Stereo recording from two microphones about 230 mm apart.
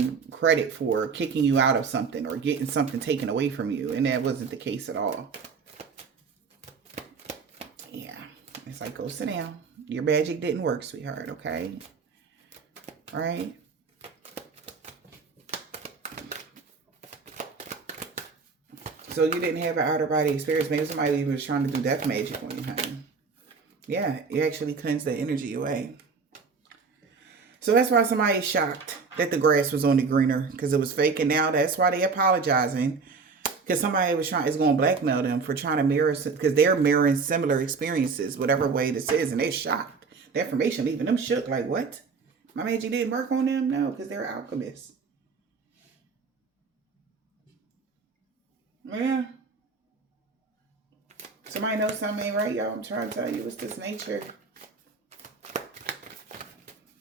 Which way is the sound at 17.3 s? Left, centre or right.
Right.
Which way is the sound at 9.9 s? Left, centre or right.
Right.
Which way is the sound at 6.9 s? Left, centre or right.
Right.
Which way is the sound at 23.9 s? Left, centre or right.
Right.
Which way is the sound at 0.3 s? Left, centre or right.
Right.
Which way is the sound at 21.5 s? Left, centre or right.
Right.